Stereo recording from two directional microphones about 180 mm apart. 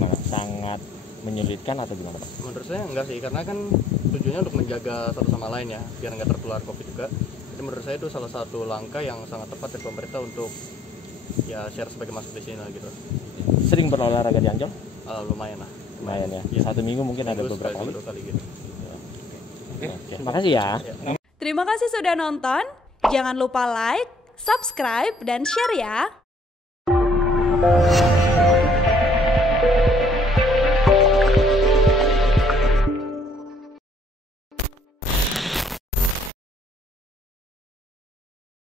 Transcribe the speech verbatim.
sangat menyulitkan atau gimana Pak? Menurut saya enggak sih, karena kan tujuannya untuk menjaga satu sama lain ya, biar nggak tertular COVID juga. Jadi menurut saya itu salah satu langkah yang sangat tepat dari pemerintah untuk ya share sebagai masuk di sini lah gitu. Sering berolahraga di Ancol? Uh, lumayan lah. Lumayan ya. ya. Satu minggu mungkin minggu ada beberapa kali. kali gitu. Ya. Oke. Oke. Makasih ya. ya. Terima kasih sudah nonton. Jangan lupa like, subscribe, dan share ya.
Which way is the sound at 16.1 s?
25° left (ahead or behind).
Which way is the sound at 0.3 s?
30° left (ahead or behind).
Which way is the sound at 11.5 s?
5° left (ahead or behind).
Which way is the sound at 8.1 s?
5° left (ahead or behind).